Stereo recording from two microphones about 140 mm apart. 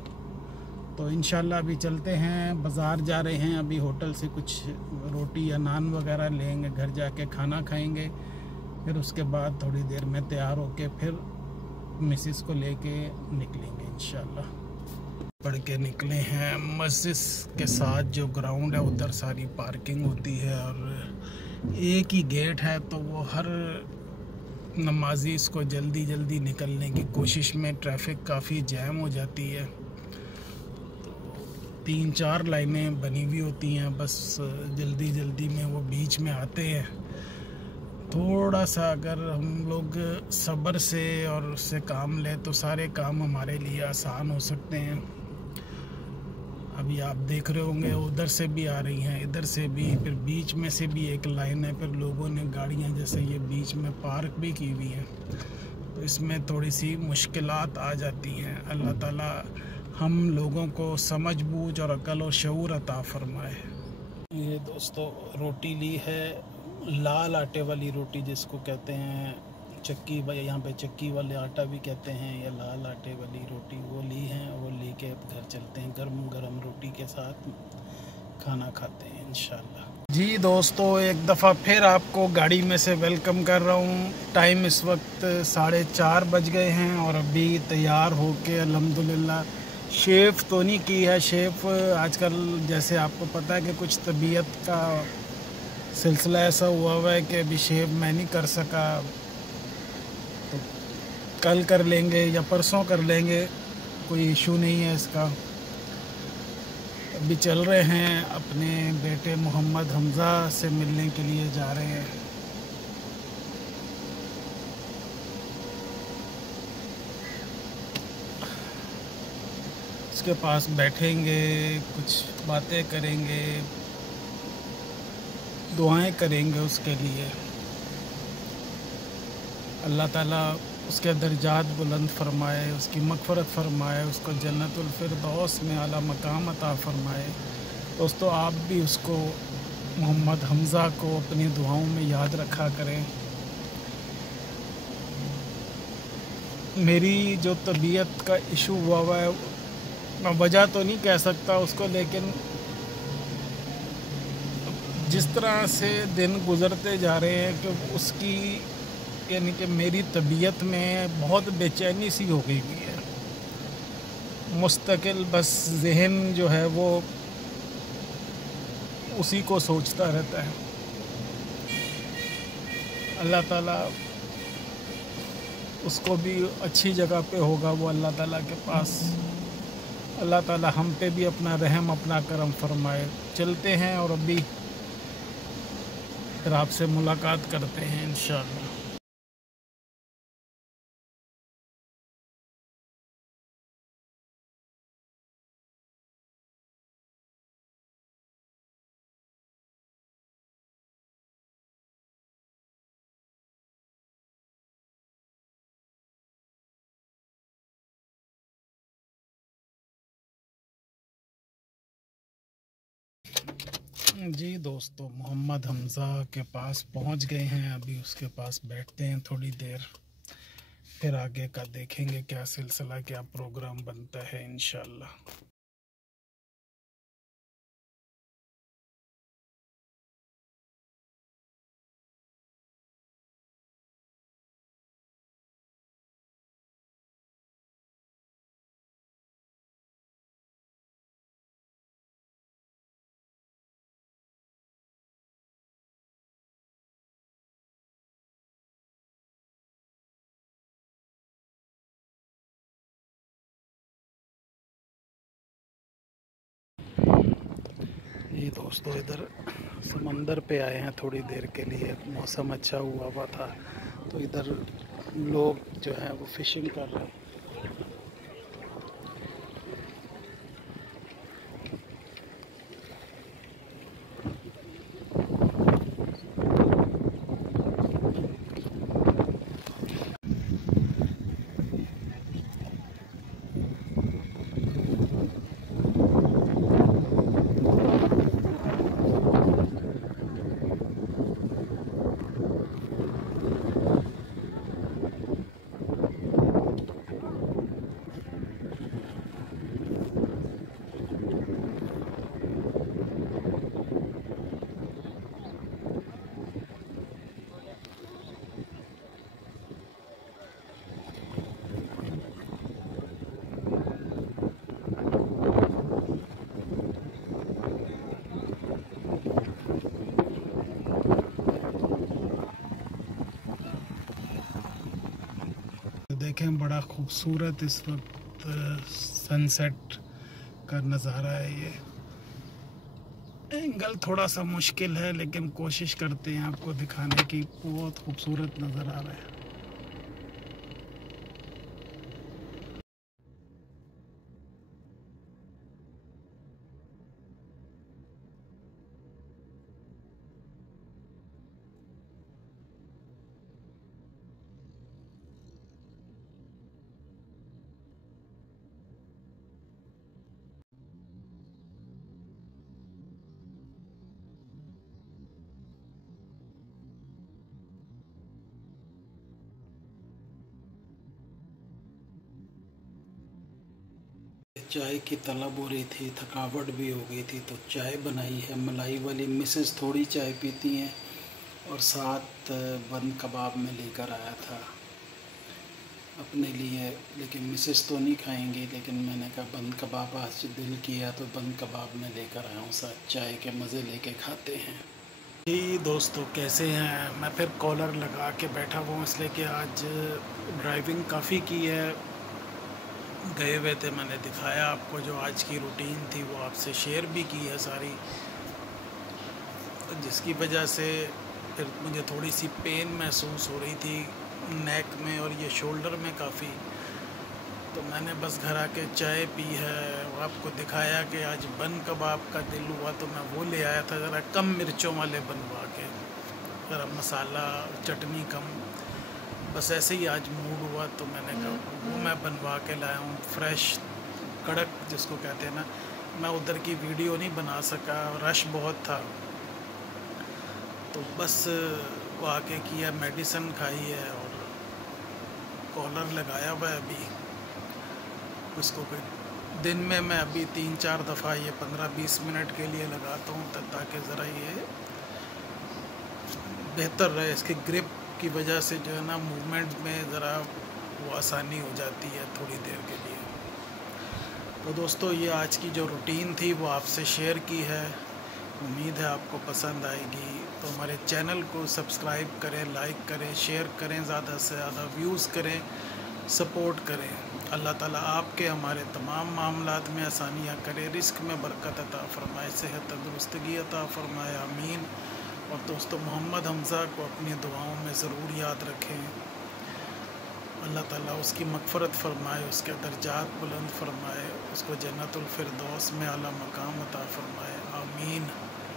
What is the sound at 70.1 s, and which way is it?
A man's voice, 50° left (ahead or behind).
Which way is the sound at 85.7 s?
10° left (ahead or behind).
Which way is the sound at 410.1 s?
15° right (ahead or behind).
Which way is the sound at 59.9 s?
15° right (ahead or behind).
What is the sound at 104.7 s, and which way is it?
Speech, 15° left (ahead or behind).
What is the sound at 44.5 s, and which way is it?
Speech, 10° right (ahead or behind).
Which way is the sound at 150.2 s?
15° left (ahead or behind).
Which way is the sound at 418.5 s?
15° right (ahead or behind).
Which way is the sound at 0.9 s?
5° right (ahead or behind).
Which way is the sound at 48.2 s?
10° right (ahead or behind).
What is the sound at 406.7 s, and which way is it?
Speech, 15° right (ahead or behind).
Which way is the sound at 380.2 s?
10° right (ahead or behind).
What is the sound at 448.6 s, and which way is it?
Speech, 15° right (ahead or behind).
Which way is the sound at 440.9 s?
10° right (ahead or behind).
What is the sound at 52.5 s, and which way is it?
Speech, 10° left (ahead or behind).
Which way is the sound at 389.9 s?
10° right (ahead or behind).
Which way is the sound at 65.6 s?
55° left (ahead or behind).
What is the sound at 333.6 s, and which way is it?
Speech, 5° right (ahead or behind).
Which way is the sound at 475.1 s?
15° right (ahead or behind).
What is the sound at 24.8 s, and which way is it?
Speech, 10° right (ahead or behind).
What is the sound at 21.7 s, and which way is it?
A man's voice, 15° right (ahead or behind).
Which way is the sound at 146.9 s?
15° left (ahead or behind).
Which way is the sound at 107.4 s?
10° left (ahead or behind).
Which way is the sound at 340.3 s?
90° right.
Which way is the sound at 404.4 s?
10° right (ahead or behind).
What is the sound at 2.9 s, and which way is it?
A man's voice, centre (ahead or behind).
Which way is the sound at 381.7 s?
10° right (ahead or behind).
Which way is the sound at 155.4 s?
10° left (ahead or behind).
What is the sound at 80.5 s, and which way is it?
Speech, 10° left (ahead or behind).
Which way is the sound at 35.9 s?
20° right (ahead or behind).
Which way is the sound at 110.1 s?
35° right (ahead or behind).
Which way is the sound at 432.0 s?
10° right (ahead or behind).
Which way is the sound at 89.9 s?
15° left (ahead or behind).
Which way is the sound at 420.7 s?
15° right (ahead or behind).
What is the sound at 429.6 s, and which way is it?
Speech, 15° right (ahead or behind).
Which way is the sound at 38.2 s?
5° left (ahead or behind).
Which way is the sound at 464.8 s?
10° right (ahead or behind).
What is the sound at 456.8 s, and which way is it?
Speech, 10° right (ahead or behind).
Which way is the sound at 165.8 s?
15° left (ahead or behind).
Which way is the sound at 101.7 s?
15° left (ahead or behind).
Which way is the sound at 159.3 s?
15° left (ahead or behind).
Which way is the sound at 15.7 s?
15° right (ahead or behind).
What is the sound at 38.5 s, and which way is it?
Speech, 15° right (ahead or behind).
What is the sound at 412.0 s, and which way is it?
Speech, 15° right (ahead or behind).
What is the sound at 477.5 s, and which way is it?
A man's voice, 15° right (ahead or behind).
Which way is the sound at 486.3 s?
15° right (ahead or behind).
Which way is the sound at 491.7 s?
5° right (ahead or behind).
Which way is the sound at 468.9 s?
15° right (ahead or behind).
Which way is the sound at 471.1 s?
15° right (ahead or behind).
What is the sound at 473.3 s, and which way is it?
Speech, 15° right (ahead or behind).